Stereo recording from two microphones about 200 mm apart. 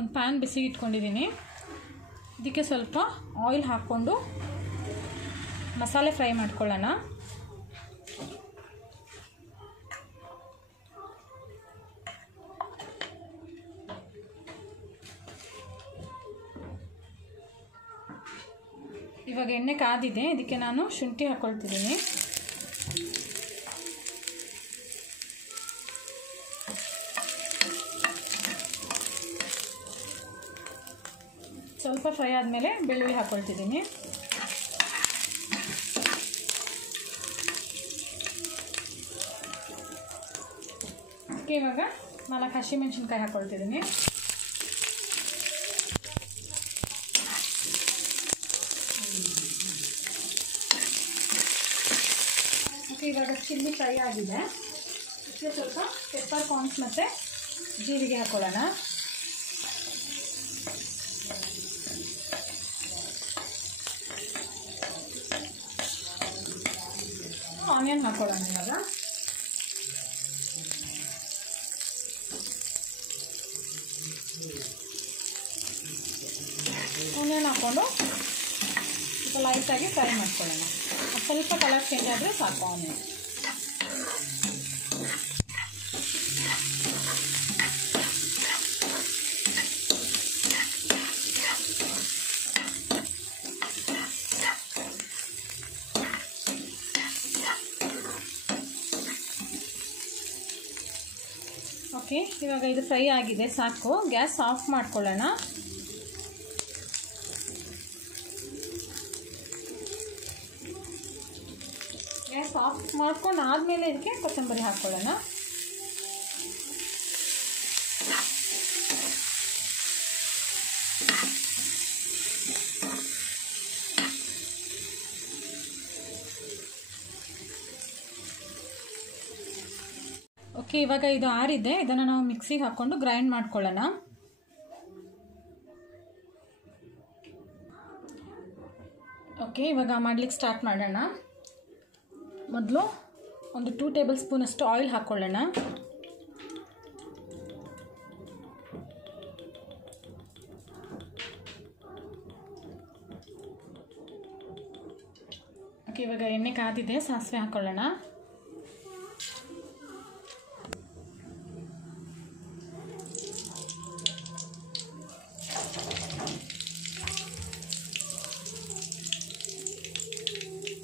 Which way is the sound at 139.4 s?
35° left (ahead or behind).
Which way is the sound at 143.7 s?
25° left (ahead or behind).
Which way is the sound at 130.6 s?
25° left (ahead or behind).